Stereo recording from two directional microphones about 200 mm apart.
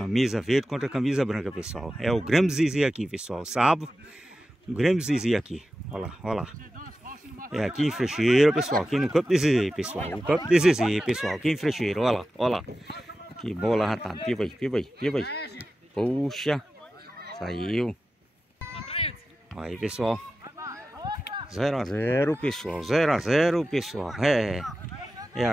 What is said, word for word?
Camisa verde contra camisa branca, pessoal. É o Grêmio Zizi aqui, pessoal. Sábado, o Grêmio Zizi aqui. Olha lá, olha lá. É aqui em Frecheiro, pessoal. Aqui no campo de Zizi, pessoal. O campo de Zizi, pessoal. Aqui em Frecheiro, olha lá, olha lá. Que bola ratada. Piva aí, piva aí, piva aí. Puxa. Saiu. Aí, pessoal. zero a zero, pessoal. zero a zero, pessoal. É.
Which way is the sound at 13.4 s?
Centre (ahead or behind).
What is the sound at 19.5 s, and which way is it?
Speech, centre (ahead or behind).